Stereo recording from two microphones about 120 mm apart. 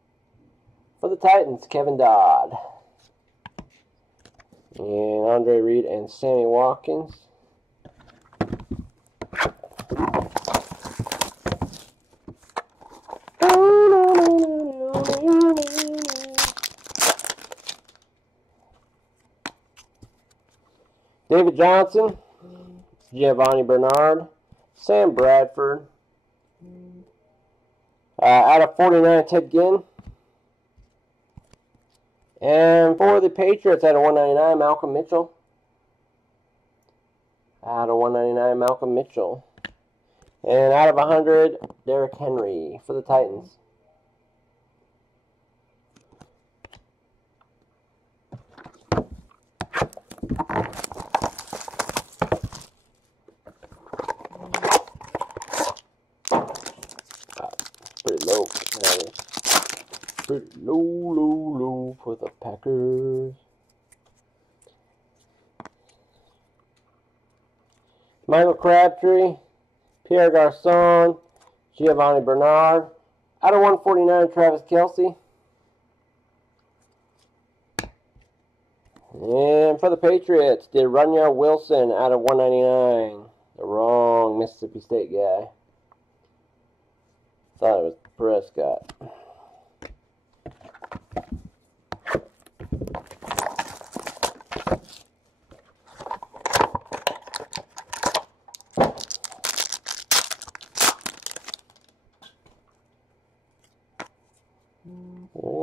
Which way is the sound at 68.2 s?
5° right (ahead or behind).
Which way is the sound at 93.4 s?
10° right (ahead or behind).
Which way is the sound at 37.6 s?
15° right (ahead or behind).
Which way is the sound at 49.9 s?
15° right (ahead or behind).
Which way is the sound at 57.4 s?
15° right (ahead or behind).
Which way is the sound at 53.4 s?
10° right (ahead or behind).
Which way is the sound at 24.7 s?
10° right (ahead or behind).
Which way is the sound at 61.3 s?
10° right (ahead or behind).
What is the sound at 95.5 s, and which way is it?
Dog, 5° right (ahead or behind).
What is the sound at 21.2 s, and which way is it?
A man's voice, 15° right (ahead or behind).